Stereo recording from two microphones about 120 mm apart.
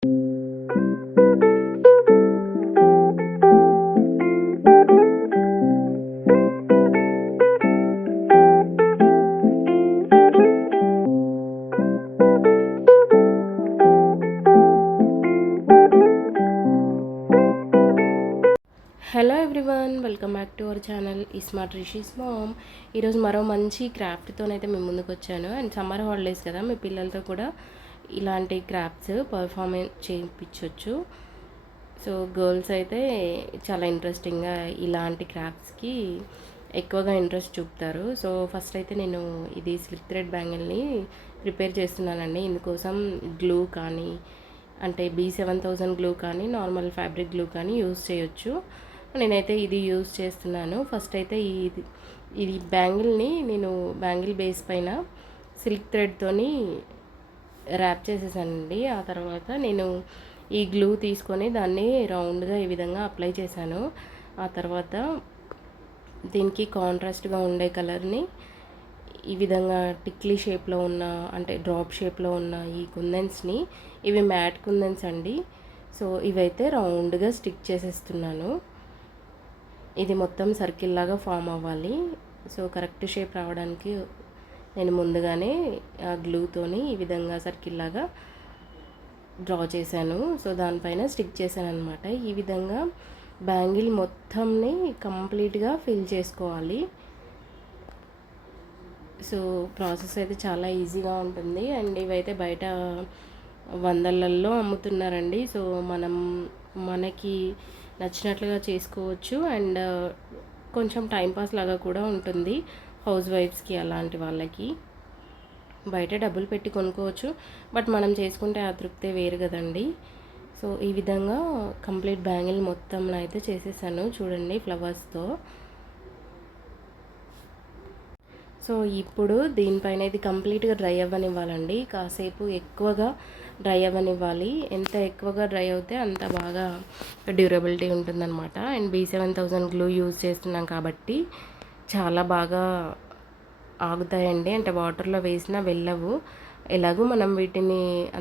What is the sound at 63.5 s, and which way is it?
Speech, 10° right (ahead or behind).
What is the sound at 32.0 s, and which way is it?
A woman's voice, 15° right (ahead or behind).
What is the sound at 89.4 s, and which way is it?
A woman's voice, 20° right (ahead or behind).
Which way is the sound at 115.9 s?
10° right (ahead or behind).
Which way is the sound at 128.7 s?
15° right (ahead or behind).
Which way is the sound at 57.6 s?
15° right (ahead or behind).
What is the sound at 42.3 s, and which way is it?
A woman's voice, 15° right (ahead or behind).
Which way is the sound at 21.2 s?
10° right (ahead or behind).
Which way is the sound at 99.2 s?
20° right (ahead or behind).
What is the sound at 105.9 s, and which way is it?
A woman's voice, 10° right (ahead or behind).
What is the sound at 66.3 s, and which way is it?
A woman's voice, 15° right (ahead or behind).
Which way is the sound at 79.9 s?
20° right (ahead or behind).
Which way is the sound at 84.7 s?
15° right (ahead or behind).